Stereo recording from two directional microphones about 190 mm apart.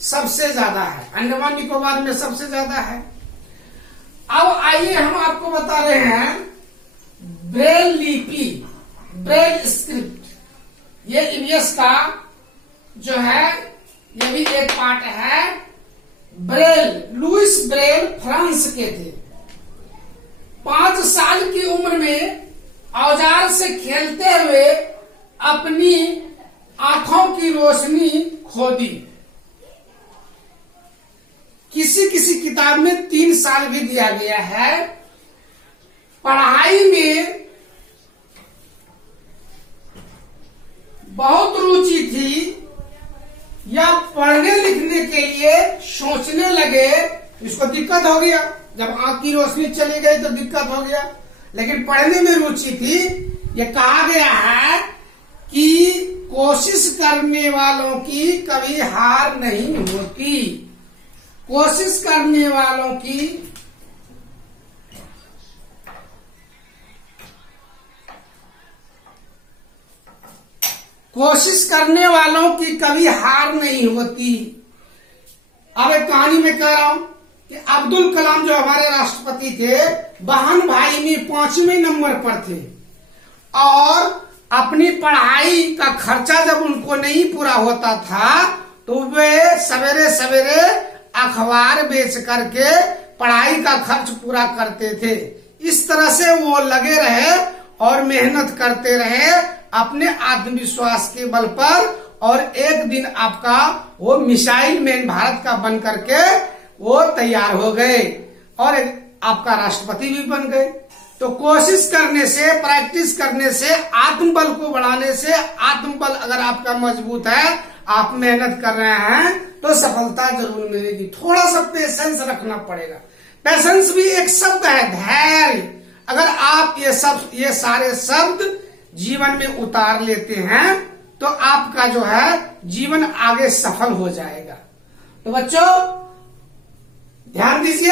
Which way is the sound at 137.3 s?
20° right (ahead or behind).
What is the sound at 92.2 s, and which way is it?
A woman's voice, centre (ahead or behind).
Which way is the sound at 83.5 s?
20° right (ahead or behind).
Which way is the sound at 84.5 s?
5° right (ahead or behind).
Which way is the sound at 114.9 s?
Centre (ahead or behind).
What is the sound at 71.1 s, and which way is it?
A woman's voice, 25° left (ahead or behind).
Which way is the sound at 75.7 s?
25° right (ahead or behind).